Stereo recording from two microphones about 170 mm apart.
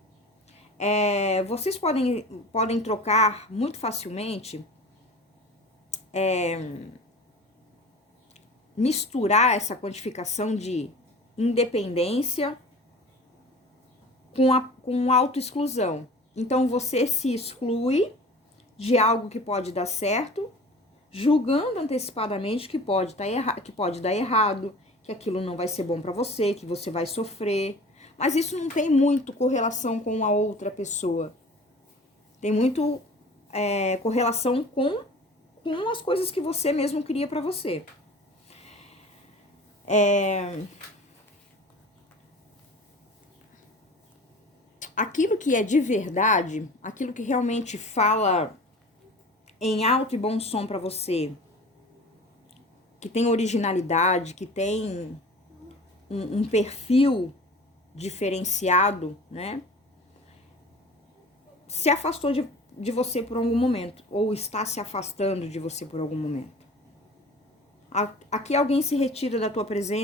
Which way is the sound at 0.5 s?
40° left (ahead or behind).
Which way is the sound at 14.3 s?
35° left (ahead or behind).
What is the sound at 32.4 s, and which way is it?
A woman's voice, 40° left (ahead or behind).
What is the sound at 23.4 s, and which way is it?
A woman's voice, 40° left (ahead or behind).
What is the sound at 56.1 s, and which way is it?
A woman's voice, 35° left (ahead or behind).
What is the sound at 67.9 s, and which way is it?
A woman's voice, 40° left (ahead or behind).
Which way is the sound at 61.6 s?
40° left (ahead or behind).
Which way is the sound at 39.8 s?
45° left (ahead or behind).